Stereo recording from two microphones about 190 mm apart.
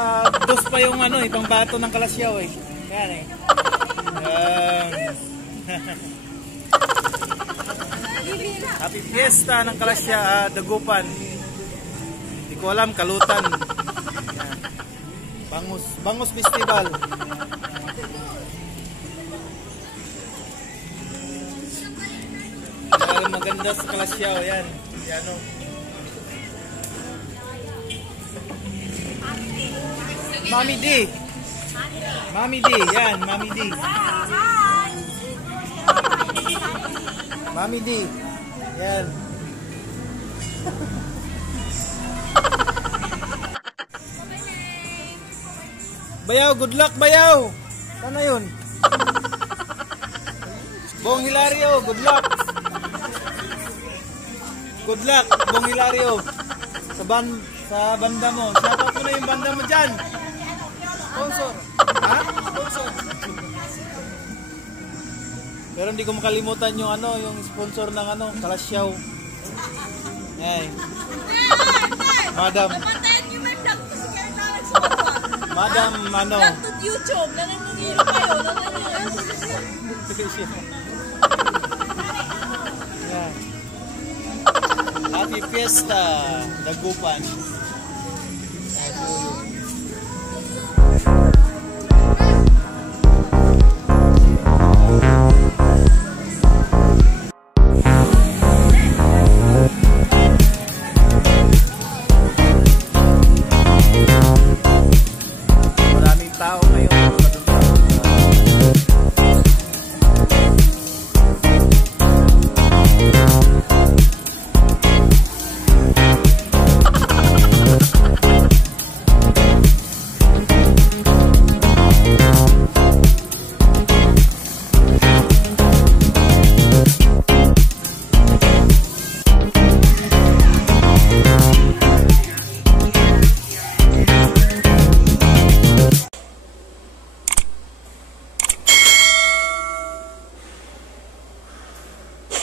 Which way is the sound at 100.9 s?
Centre (ahead or behind).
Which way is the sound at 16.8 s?
Centre (ahead or behind).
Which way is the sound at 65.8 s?
30° left (ahead or behind).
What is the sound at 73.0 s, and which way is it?
Music, 65° right (ahead or behind).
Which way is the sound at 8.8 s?
15° left (ahead or behind).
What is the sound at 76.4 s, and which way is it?
Speech, 65° right (ahead or behind).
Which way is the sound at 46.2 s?
30° left (ahead or behind).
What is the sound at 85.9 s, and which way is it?
Speech, 35° left (ahead or behind).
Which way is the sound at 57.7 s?
35° left (ahead or behind).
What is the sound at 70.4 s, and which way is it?
A man's voice, 35° left (ahead or behind).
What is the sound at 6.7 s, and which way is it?
Frog, centre (ahead or behind).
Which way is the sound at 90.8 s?
Centre (ahead or behind).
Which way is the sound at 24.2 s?
35° left (ahead or behind).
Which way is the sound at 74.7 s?
Centre (ahead or behind).